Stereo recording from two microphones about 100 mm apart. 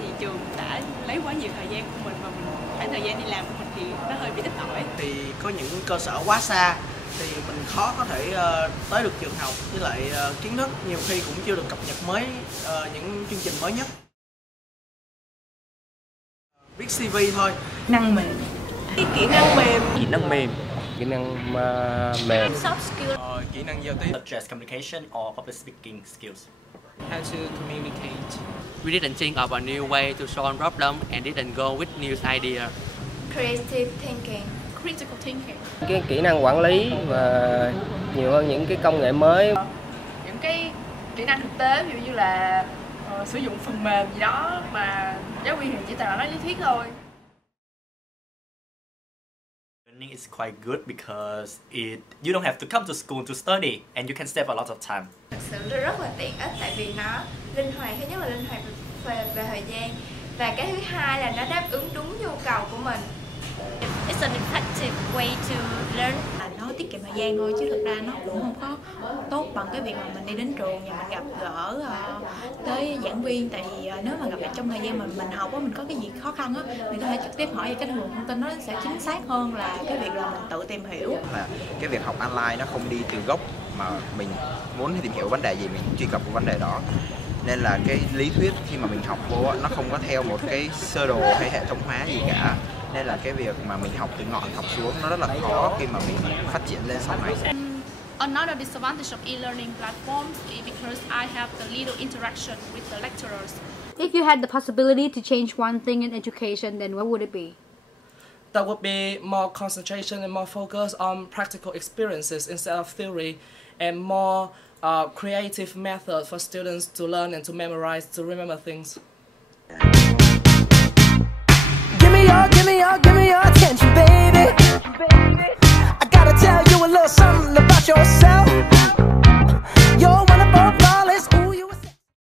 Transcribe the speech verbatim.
Thì trường đã lấy quá nhiều thời gian của mình và mình khoảng thời gian đi làm của mình thì nó hơi bị ít ỏi. Thì có những cơ sở quá xa thì mình khó có thể uh, tới được trường học, với lại uh, kiến thức nhiều khi cũng chưa được cập nhật mới uh, những chương trình mới nhất. Viết xê vê thôi. Năng mềm. Cái kỹ năng mềm. Kỹ năng mềm. Kỹ năng uh, mềm. Soft skill. Uh, kỹ năng giao tiếp. Address communication or public speaking skills. How to communicate. We didn't think of a new way to solve problem and didn't go with new idea. Creative thinking. Critical thinking. Cái kỹ năng quản lý và nhiều hơn những cái công nghệ mới. Những cái kỹ năng thực tế ví dụ như là uh, sử dụng phần mềm gì đó mà giáo viên thì chỉ toàn là nói lý thuyết thôi. Learning is quite good because it you don't have to come to school to study and you can save a lot of time. Thật sự rất là tiện ích tại vì nó linh hoạt, thứ nhất là linh hoạt về, về thời gian và cái thứ hai là nó đáp ứng đúng nhu cầu của mình. It's an effective way to learn. Nó tiết kiệm thời gian thôi chứ thực ra nó cũng không có tốt bằng cái việc mà mình đi đến trường và mình gặp gỡ uh, tới giảng viên. Tại vì uh, nếu mà gặp trong thời gian mà mình học á, mình có cái gì khó khăn á, mình có thể trực tiếp hỏi về cái nguồn thông tin nó sẽ chính xác hơn là cái việc là mình tự tìm hiểu. Là cái việc học online nó không đi từ gốc mà mình muốn tìm hiểu vấn đề gì mình truy cập vào vấn đề đó. Nên là cái lý thuyết khi mà mình học vô nó không có theo một cái sơ đồ hay hệ thống hóa gì cả. Nên là cái việc mà mình học từ ngọn học xuống nó rất là khó khi mà mình phát triển lên sau này. Another disadvantage of e-learning platforms is because I have the little interaction with the lecturers. If you had the possibility to change one thing in education, then what would it be? That would be more concentration and more focus on practical experiences instead of theory, and more uh, creative method for students to learn and to memorize, to remember things. Give me your, give me your, give me your attention, baby. I gotta tell you a little something about yourself. You're one of our flawless.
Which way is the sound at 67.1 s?
Centre (ahead or behind).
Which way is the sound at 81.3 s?
5° right (ahead or behind).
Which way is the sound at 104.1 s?
15° left (ahead or behind).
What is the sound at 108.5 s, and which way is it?
Speech, centre (ahead or behind).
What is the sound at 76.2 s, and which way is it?
Speech, 5° right (ahead or behind).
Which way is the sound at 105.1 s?
60° left (ahead or behind).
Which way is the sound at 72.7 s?
Centre (ahead or behind).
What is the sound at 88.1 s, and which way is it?
Speech, 5° right (ahead or behind).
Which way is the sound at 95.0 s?
5° right (ahead or behind).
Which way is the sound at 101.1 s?
5° right (ahead or behind).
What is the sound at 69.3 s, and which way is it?
Speech, centre (ahead or behind).